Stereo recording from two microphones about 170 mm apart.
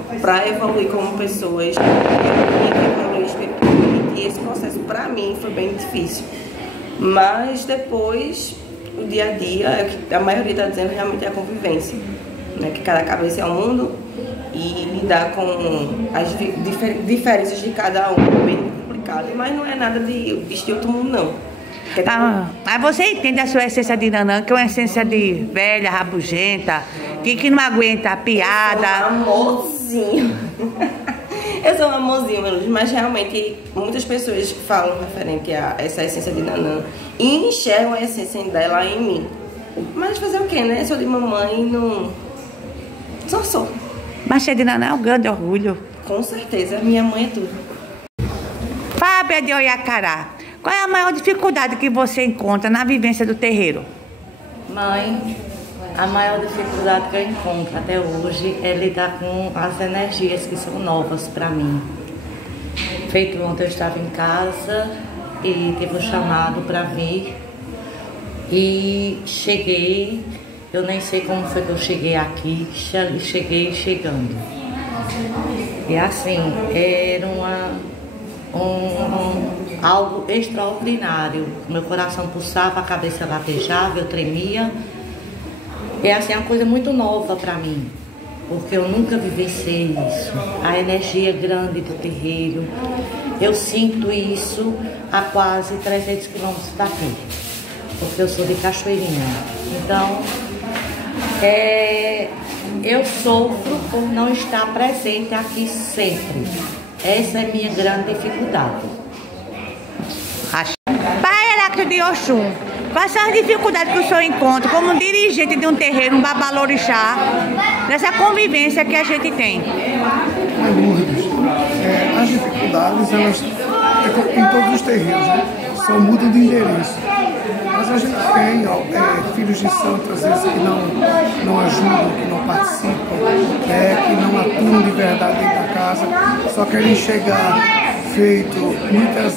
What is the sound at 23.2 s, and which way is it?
A woman's voice, centre (ahead or behind).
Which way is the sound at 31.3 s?
15° left (ahead or behind).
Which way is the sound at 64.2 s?
20° left (ahead or behind).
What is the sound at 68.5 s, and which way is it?
A man's voice, 25° left (ahead or behind).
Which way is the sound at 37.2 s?
20° left (ahead or behind).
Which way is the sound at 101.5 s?
20° left (ahead or behind).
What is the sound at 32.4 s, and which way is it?
Speech, 20° left (ahead or behind).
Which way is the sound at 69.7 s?
20° left (ahead or behind).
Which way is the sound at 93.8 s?
20° left (ahead or behind).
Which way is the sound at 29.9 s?
20° left (ahead or behind).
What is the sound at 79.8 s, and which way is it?
Speech, 20° left (ahead or behind).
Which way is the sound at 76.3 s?
20° left (ahead or behind).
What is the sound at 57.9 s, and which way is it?
A man's voice, 20° left (ahead or behind).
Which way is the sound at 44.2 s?
Centre (ahead or behind).